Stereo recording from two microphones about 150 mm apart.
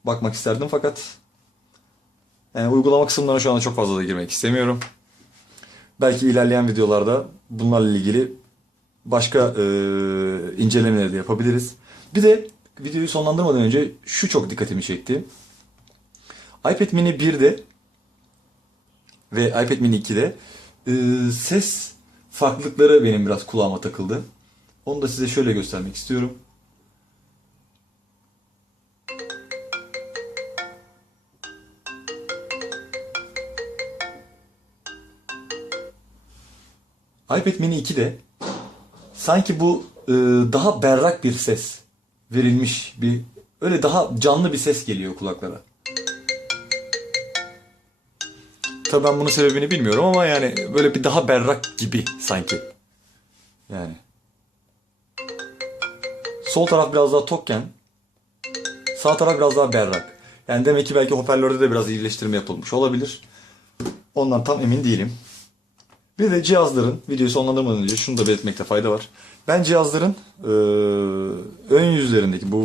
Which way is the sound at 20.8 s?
30° right (ahead or behind).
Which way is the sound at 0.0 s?
25° left (ahead or behind).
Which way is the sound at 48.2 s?
Centre (ahead or behind).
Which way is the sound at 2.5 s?
25° left (ahead or behind).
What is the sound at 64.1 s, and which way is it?
A man's voice, 30° left (ahead or behind).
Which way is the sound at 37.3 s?
30° right (ahead or behind).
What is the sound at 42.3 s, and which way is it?
Speech, 25° right (ahead or behind).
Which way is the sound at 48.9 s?
25° right (ahead or behind).